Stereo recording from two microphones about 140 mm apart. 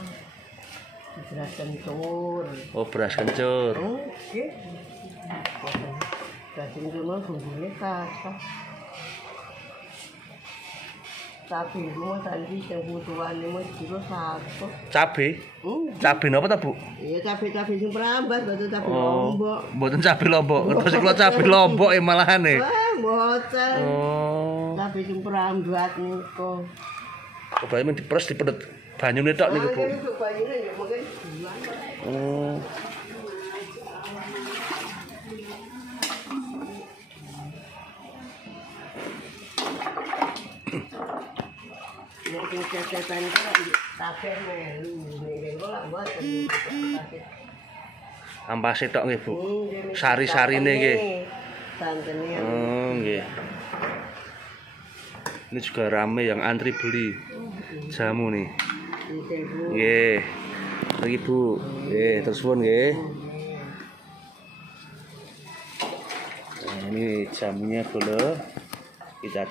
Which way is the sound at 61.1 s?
20° right (ahead or behind).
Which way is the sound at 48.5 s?
5° left (ahead or behind).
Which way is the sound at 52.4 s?
5° left (ahead or behind).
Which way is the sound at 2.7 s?
Centre (ahead or behind).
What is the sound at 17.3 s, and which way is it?
Speech, 60° right (ahead or behind).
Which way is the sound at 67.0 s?
15° right (ahead or behind).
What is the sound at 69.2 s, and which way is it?
Speech, centre (ahead or behind).